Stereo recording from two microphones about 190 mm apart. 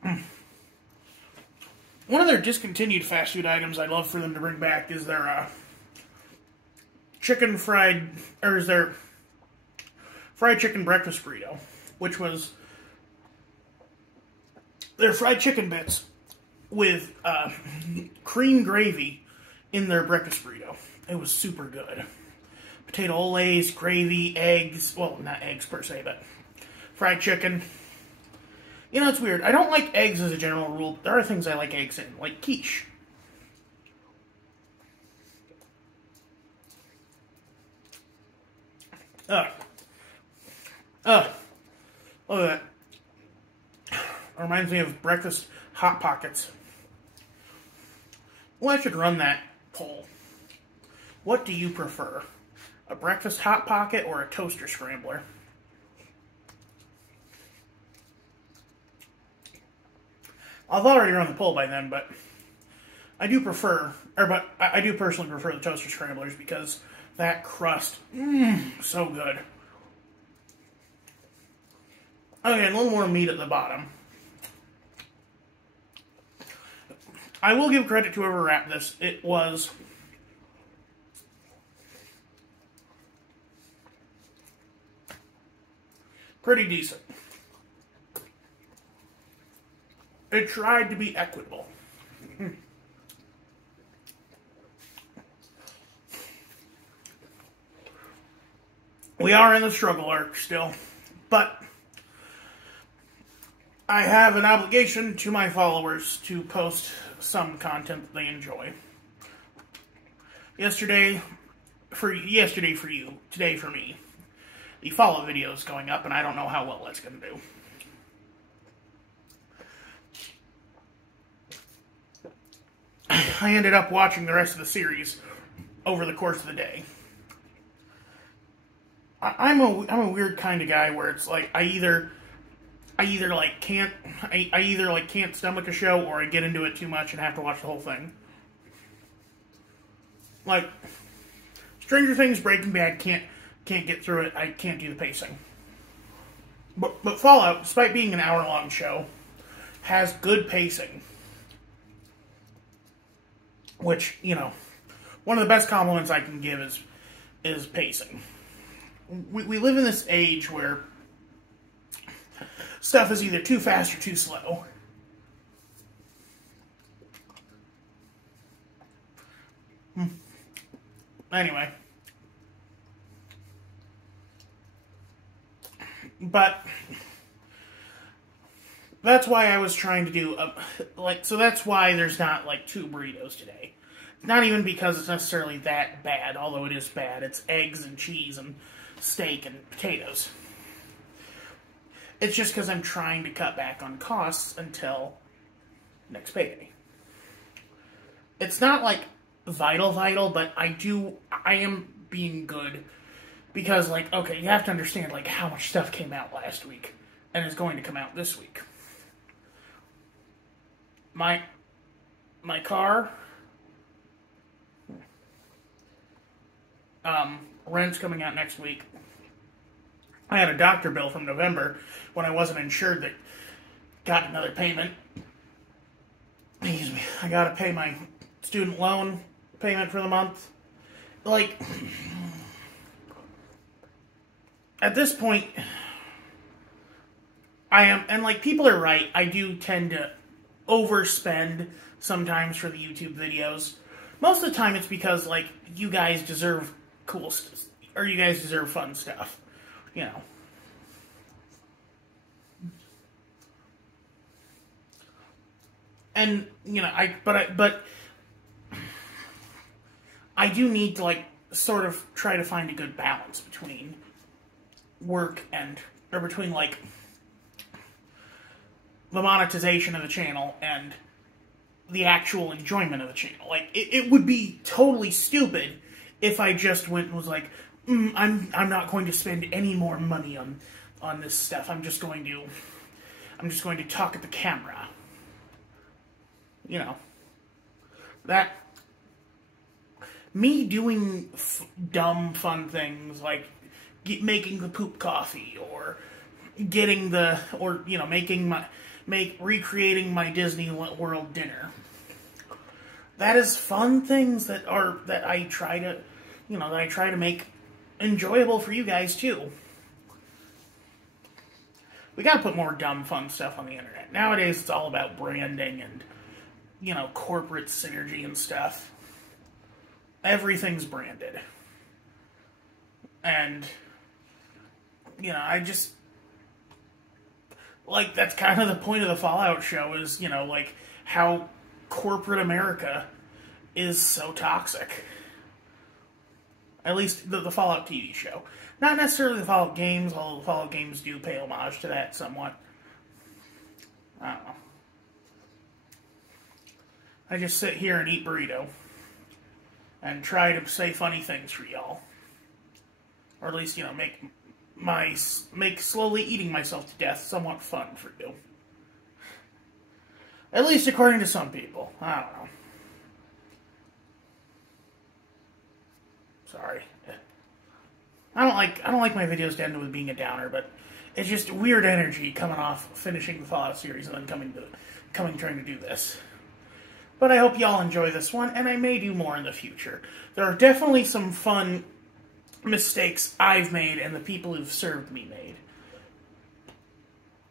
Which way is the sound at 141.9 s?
10° right (ahead or behind).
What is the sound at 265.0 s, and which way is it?
Speech, 10° right (ahead or behind).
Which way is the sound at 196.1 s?
10° right (ahead or behind).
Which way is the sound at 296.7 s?
10° right (ahead or behind).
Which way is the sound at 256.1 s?
15° right (ahead or behind).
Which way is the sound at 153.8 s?
15° right (ahead or behind).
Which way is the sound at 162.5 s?
15° right (ahead or behind).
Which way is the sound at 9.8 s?
10° right (ahead or behind).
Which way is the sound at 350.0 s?
15° right (ahead or behind).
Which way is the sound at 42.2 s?
10° right (ahead or behind).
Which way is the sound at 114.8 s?
10° right (ahead or behind).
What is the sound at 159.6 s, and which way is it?
A man's voice, 15° right (ahead or behind).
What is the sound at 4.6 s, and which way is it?
Speech, 15° right (ahead or behind).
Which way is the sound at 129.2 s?
15° right (ahead or behind).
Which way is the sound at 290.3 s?
10° right (ahead or behind).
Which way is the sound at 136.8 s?
10° right (ahead or behind).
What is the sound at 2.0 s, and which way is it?
Speech, 25° right (ahead or behind).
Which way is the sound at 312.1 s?
15° right (ahead or behind).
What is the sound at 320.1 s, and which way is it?
Speech, 15° right (ahead or behind).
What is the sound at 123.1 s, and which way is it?
Speech, 10° right (ahead or behind).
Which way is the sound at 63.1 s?
10° right (ahead or behind).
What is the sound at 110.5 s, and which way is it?
A man's voice, 10° right (ahead or behind).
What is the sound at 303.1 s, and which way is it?
Speech, 15° right (ahead or behind).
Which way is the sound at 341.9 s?
15° right (ahead or behind).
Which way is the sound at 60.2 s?
15° right (ahead or behind).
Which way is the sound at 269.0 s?
10° right (ahead or behind).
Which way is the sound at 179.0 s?
15° right (ahead or behind).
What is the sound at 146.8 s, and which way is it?
Speech, 20° right (ahead or behind).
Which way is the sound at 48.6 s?
15° right (ahead or behind).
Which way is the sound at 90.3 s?
10° right (ahead or behind).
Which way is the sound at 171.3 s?
10° right (ahead or behind).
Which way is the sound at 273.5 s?
10° right (ahead or behind).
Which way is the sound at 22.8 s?
10° right (ahead or behind).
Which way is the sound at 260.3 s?
10° right (ahead or behind).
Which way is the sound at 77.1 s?
10° right (ahead or behind).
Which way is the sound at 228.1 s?
10° right (ahead or behind).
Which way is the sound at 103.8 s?
15° right (ahead or behind).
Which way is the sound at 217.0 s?
10° right (ahead or behind).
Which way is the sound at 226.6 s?
15° right (ahead or behind).